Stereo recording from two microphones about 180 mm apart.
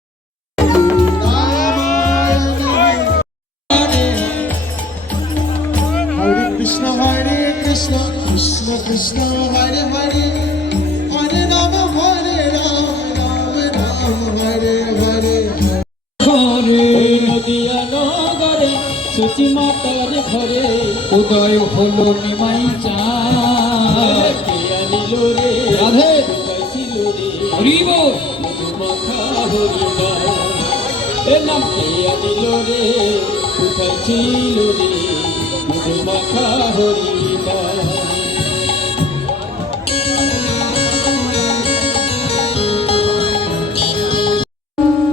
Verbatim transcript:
Krishna Hare Hare Hare Rama Hare Rama Rama Rama Hare Hare Hare Nadiya Nagare Suchi Matar Hare Uday holo nimai chaat Kiya nilo re Radhe Uday chilo re Haribo Madhumakha Harina E nam Kiya nilo re Uday chilo re Madhumakha Harina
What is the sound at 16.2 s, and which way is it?
Music, 30° left (ahead or behind).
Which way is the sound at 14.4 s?
70° left (ahead or behind).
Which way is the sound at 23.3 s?
30° left (ahead or behind).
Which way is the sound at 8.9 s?
55° left (ahead or behind).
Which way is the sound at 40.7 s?
30° left (ahead or behind).